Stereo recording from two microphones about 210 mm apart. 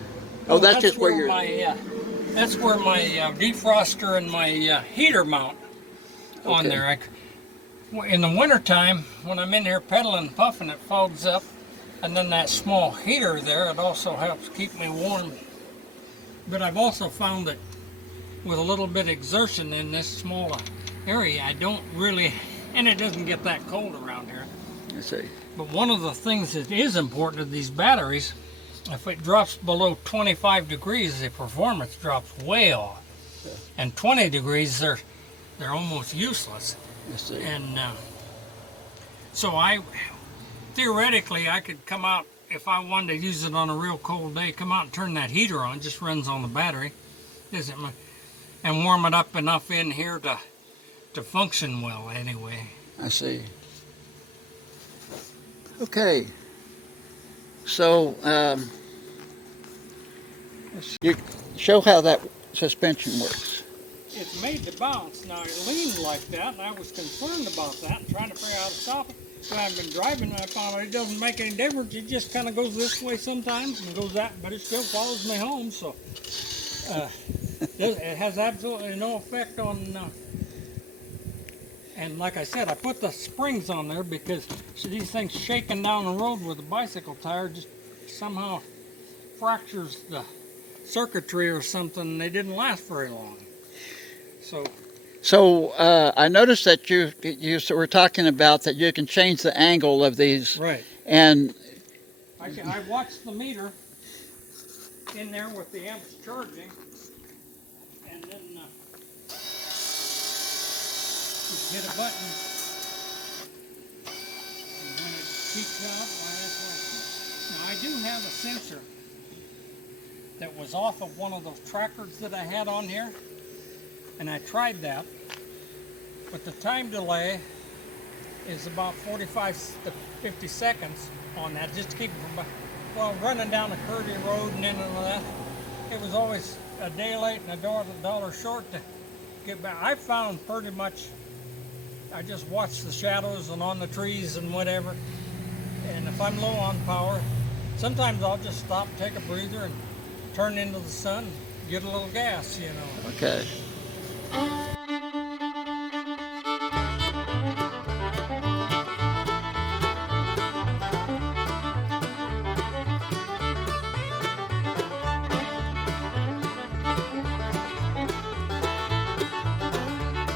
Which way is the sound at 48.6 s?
10° left (ahead or behind).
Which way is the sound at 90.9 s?
35° right (ahead or behind).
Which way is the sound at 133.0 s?
20° left (ahead or behind).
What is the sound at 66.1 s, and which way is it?
Speech, 30° right (ahead or behind).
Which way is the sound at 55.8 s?
15° right (ahead or behind).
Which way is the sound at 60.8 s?
Centre (ahead or behind).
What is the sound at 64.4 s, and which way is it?
Ratchet, 30° right (ahead or behind).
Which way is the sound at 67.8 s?
35° right (ahead or behind).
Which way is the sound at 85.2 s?
25° right (ahead or behind).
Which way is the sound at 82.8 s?
40° right (ahead or behind).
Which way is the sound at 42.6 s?
10° left (ahead or behind).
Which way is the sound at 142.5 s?
15° left (ahead or behind).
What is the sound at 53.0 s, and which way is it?
Speech, 15° right (ahead or behind).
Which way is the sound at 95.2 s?
Centre (ahead or behind).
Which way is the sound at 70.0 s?
45° right (ahead or behind).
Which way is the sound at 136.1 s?
15° left (ahead or behind).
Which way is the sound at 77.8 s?
40° right (ahead or behind).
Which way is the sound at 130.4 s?
15° left (ahead or behind).